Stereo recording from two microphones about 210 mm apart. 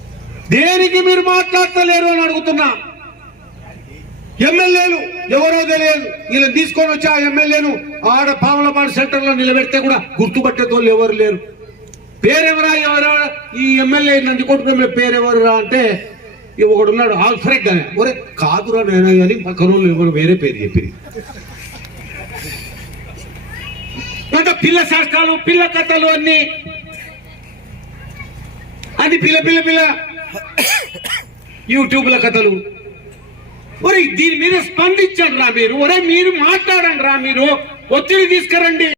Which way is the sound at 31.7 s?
50° right (ahead or behind).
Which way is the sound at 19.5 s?
45° right (ahead or behind).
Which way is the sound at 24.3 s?
55° right (ahead or behind).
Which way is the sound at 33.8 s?
50° right (ahead or behind).